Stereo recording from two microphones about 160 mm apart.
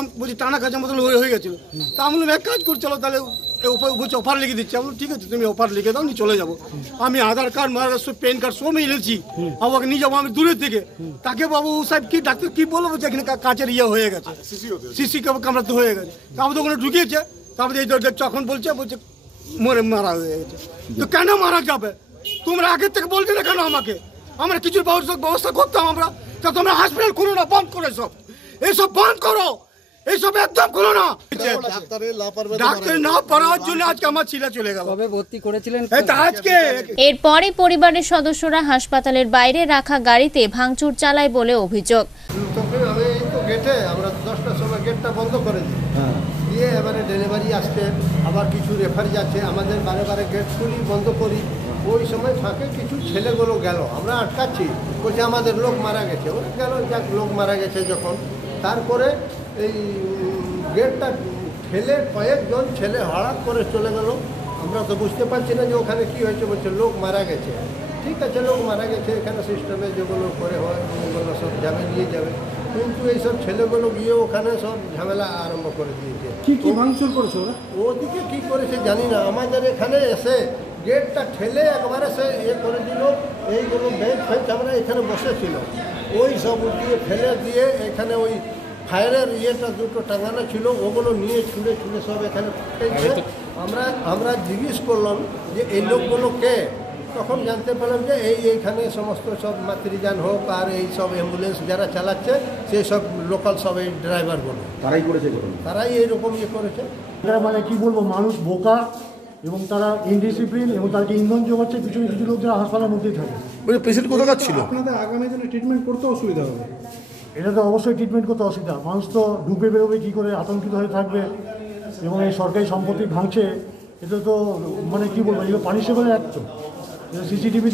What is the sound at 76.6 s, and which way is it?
Speech, 40° right (ahead or behind).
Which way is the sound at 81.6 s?
Centre (ahead or behind).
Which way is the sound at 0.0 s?
Centre (ahead or behind).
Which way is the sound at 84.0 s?
15° left (ahead or behind).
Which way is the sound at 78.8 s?
10° left (ahead or behind).